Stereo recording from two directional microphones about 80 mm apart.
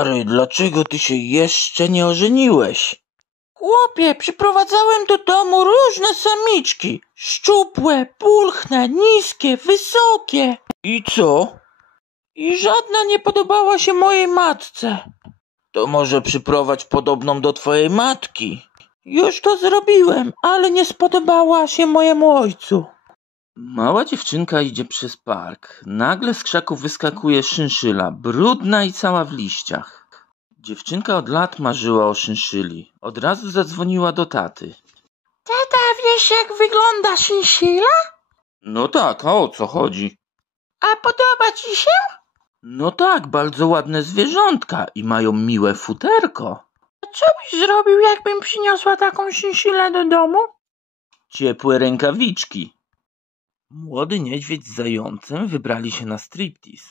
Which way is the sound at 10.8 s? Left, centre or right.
Left.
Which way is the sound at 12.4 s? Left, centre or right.
Left.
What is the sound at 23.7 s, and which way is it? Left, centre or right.
Speech, left.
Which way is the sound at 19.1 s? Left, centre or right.
Left.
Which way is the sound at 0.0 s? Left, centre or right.
Left.